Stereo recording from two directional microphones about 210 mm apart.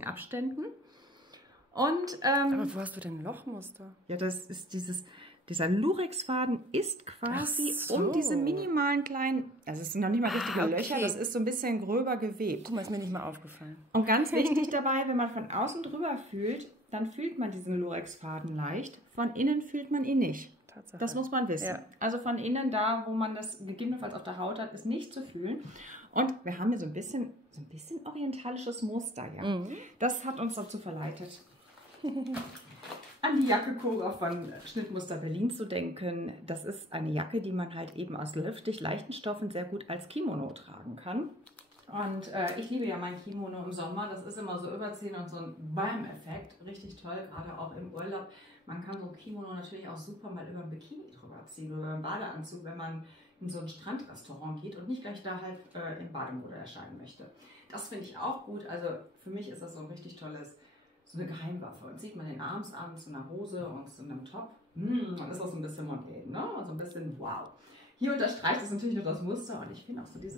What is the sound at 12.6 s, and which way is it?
A woman's voice, 15° right (ahead or behind).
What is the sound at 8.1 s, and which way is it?
A woman's voice, 40° right (ahead or behind).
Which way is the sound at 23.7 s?
25° right (ahead or behind).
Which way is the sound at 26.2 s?
40° right (ahead or behind).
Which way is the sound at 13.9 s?
45° right (ahead or behind).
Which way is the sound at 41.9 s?
25° right (ahead or behind).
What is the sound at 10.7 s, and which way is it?
A woman's voice, 45° right (ahead or behind).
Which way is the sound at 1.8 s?
15° right (ahead or behind).